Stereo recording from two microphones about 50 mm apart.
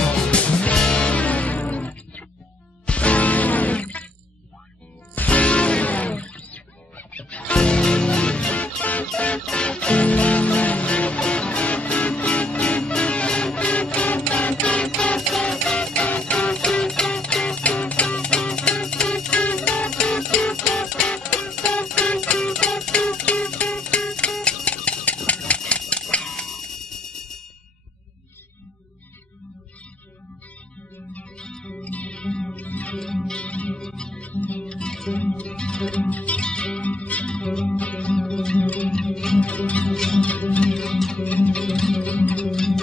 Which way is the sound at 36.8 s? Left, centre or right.
Left.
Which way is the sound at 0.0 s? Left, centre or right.
Centre.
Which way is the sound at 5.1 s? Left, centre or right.
Left.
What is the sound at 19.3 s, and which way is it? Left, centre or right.
Music, left.